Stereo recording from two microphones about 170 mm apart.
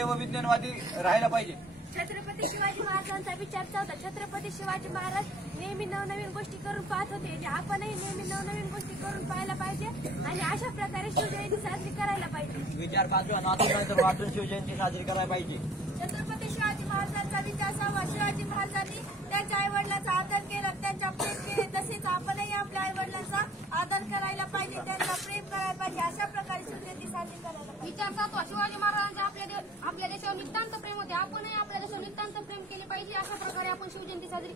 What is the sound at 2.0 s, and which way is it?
Speech, 60° right (ahead or behind).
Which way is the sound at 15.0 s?
25° left (ahead or behind).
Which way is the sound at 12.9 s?
75° left (ahead or behind).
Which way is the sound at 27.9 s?
5° left (ahead or behind).